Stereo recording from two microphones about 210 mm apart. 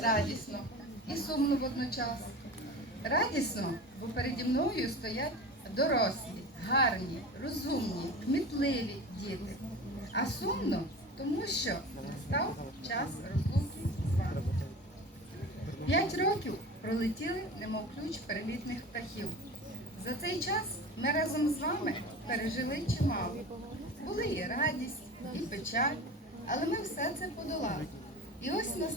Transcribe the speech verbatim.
Радісно і сумно водночас. Радісно, бо переді мною стоять дорослі, гарні, розумні, кмітливі діти. А сумно, тому що настав час розлуки з вами. П'ять років пролетіли, немов ключ перелітних птахів. За цей час ми разом з вами пережили чимало. Були і радість, і печаль, але ми все це подолали. І ось настав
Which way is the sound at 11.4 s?
55° left (ahead or behind).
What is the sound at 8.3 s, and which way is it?
A woman's voice, 50° left (ahead or behind).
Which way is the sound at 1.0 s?
45° left (ahead or behind).